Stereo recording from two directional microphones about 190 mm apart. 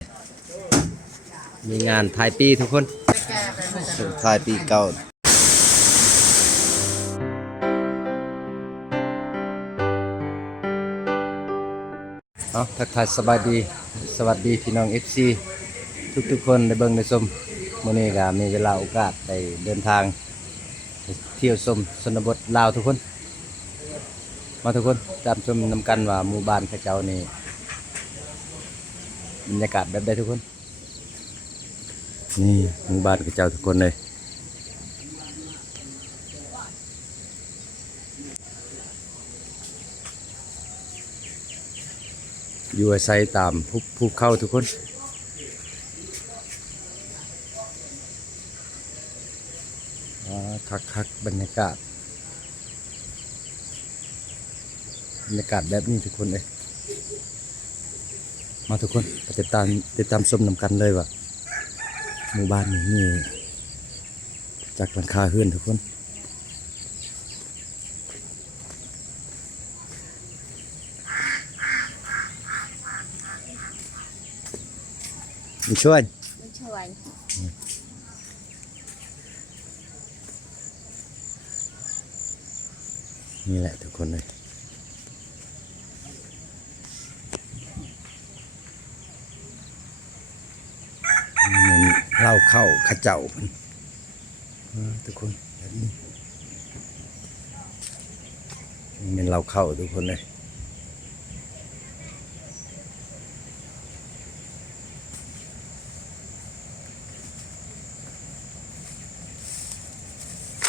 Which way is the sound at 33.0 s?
10° left (ahead or behind).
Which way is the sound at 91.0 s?
25° left (ahead or behind).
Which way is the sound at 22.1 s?
5° left (ahead or behind).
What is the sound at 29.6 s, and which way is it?
Speech, 5° left (ahead or behind).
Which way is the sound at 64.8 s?
20° left (ahead or behind).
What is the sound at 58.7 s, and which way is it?
Speech, 15° left (ahead or behind).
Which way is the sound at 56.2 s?
15° left (ahead or behind).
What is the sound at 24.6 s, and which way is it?
Speech, 5° left (ahead or behind).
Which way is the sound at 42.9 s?
5° left (ahead or behind).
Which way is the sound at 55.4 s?
5° left (ahead or behind).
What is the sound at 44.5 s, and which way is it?
Speech, 10° left (ahead or behind).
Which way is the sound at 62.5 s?
20° left (ahead or behind).